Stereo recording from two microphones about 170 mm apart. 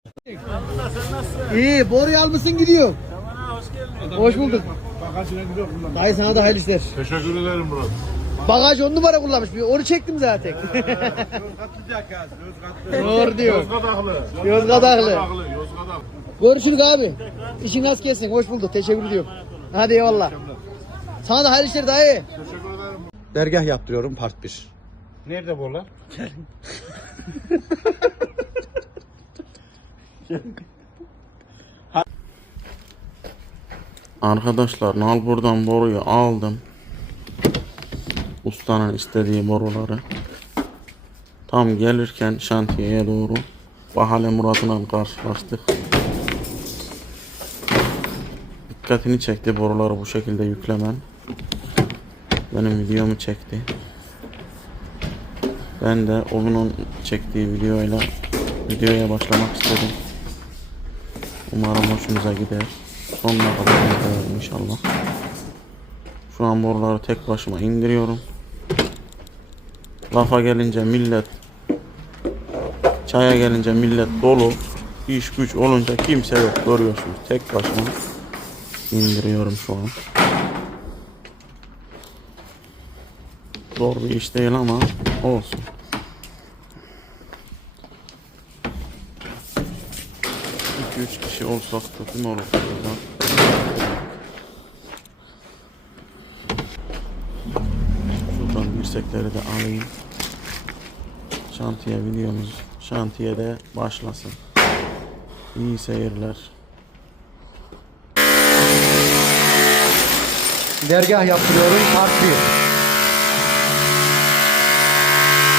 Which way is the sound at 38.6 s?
5° right (ahead or behind).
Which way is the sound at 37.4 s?
40° right (ahead or behind).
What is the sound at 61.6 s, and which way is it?
Speech, centre (ahead or behind).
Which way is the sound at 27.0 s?
10° left (ahead or behind).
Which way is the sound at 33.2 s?
60° right (ahead or behind).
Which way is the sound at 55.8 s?
Centre (ahead or behind).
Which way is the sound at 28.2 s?
10° right (ahead or behind).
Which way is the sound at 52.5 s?
Centre (ahead or behind).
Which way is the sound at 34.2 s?
10° right (ahead or behind).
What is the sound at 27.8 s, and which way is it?
A man's voice, 10° left (ahead or behind).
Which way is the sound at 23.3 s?
10° left (ahead or behind).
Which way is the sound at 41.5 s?
5° right (ahead or behind).